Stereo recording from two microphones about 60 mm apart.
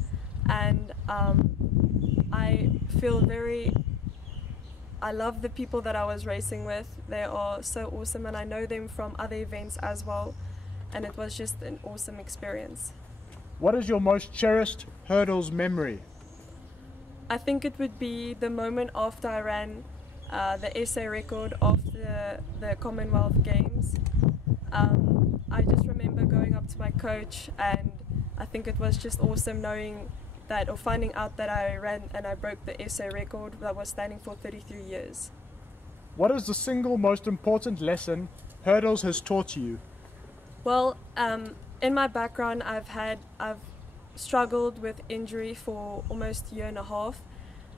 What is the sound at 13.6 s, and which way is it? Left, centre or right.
A man's voice, centre.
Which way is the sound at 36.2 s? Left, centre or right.
Centre.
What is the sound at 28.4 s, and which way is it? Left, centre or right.
Speech, centre.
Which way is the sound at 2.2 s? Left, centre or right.
Centre.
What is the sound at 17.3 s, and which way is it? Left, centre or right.
A woman's voice, centre.